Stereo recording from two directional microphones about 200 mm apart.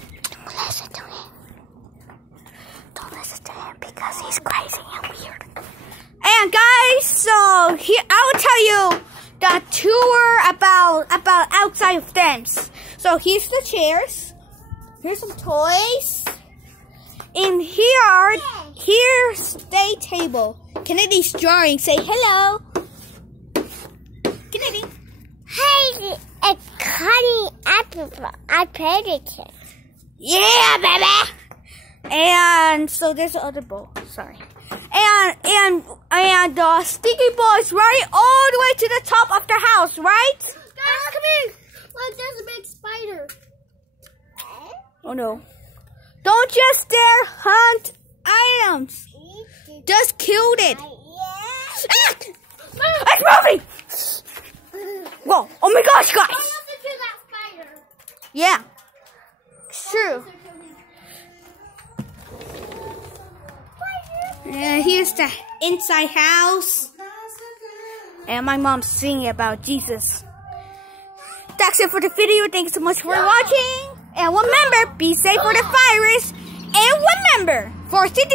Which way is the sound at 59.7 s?
5° left (ahead or behind).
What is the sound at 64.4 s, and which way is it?
A child's voice, 40° left (ahead or behind).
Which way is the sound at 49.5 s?
50° left (ahead or behind).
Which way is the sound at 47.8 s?
30° left (ahead or behind).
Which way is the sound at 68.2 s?
5° left (ahead or behind).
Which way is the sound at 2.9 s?
10° right (ahead or behind).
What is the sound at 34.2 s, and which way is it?
A child's voice, centre (ahead or behind).